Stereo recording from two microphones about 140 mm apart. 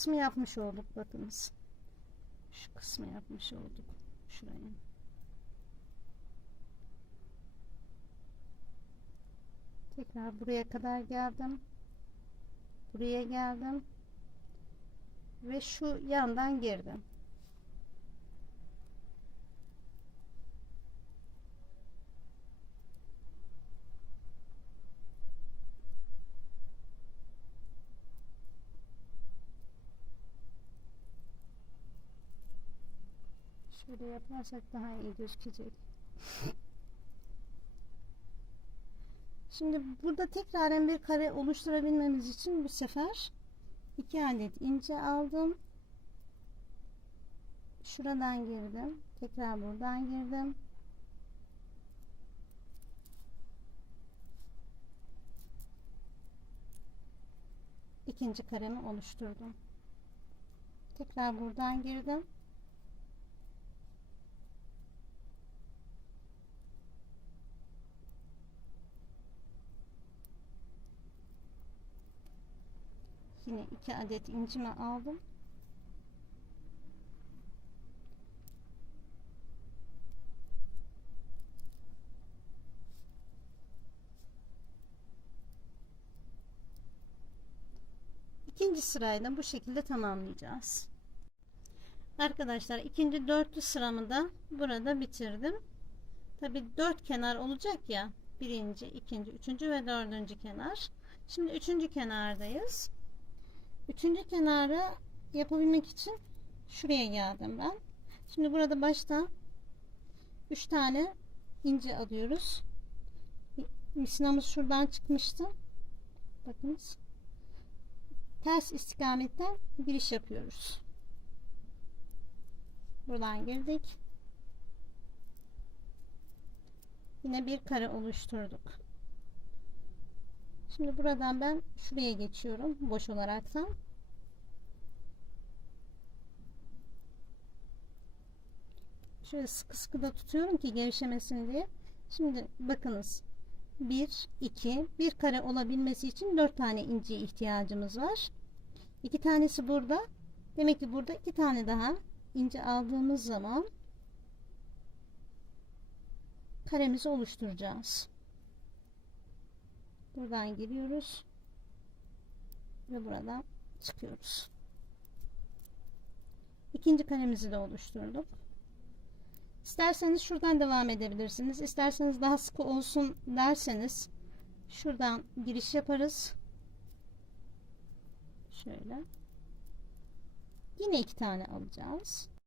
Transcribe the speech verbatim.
kısmı yapmış olduk, bakınız. Şu kısmı yapmış olduk. Şuraya. Tekrar buraya kadar geldim. Buraya geldim. Ve şu yandan girdim. Şöyle yaparsak daha iyi gözükecek. Şimdi burada tekraren bir kare oluşturabilmemiz için bu sefer iki adet ince aldım. Şuradan girdim. Tekrar buradan girdim. İkinci karemi oluşturdum. Tekrar buradan girdim. Yine iki adet incimi aldım. İkinci sırayı da bu şekilde tamamlayacağız. Arkadaşlar ikinci dörtlü sıramı da burada bitirdim. Tabi dört kenar olacak ya. Birinci, ikinci, üçüncü ve dördüncü kenar. Şimdi üçüncü kenardayız. Üçüncü kenarı yapabilmek için şuraya geldim ben. Şimdi burada başta üç tane ince alıyoruz. Misinamız şuradan çıkmıştı. Bakınız. Ters istikametten giriş yapıyoruz. Buradan girdik. Yine bir kare oluşturduk. Şimdi buradan ben şuraya geçiyorum boş olaraktan. Şöyle sıkı sıkı da tutuyorum ki gevşemesin diye. Şimdi bakınız. bir, iki, bir kare olabilmesi için dört tane ince ihtiyacımız var. iki tanesi burada. Demek ki burada iki tane daha ince aldığımız zaman karemizi oluşturacağız. Buradan giriyoruz ve buradan çıkıyoruz. İkinci karemizi de oluşturduk. İsterseniz şuradan devam edebilirsiniz. İsterseniz daha sıkı olsun derseniz şuradan giriş yaparız. Şöyle. Yine iki tane alacağız.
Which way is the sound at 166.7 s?
40° right (ahead or behind).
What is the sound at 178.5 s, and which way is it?
A woman's voice, 40° right (ahead or behind).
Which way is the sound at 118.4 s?
35° right (ahead or behind).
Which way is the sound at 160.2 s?
35° right (ahead or behind).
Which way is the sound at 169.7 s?
40° right (ahead or behind).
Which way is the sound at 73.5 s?
45° right (ahead or behind).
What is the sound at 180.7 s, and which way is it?
A woman's voice, 30° right (ahead or behind).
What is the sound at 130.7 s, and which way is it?
A woman's voice, 35° right (ahead or behind).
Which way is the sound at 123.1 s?
35° right (ahead or behind).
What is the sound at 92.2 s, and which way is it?
A woman's voice, 5° right (ahead or behind).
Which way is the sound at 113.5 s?
50° right (ahead or behind).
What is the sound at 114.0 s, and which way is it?
A woman's voice, 40° right (ahead or behind).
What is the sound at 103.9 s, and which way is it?
A woman's voice, 40° right (ahead or behind).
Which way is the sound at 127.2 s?
45° right (ahead or behind).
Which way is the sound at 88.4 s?
40° right (ahead or behind).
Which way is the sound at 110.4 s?
40° right (ahead or behind).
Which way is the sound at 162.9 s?
35° right (ahead or behind).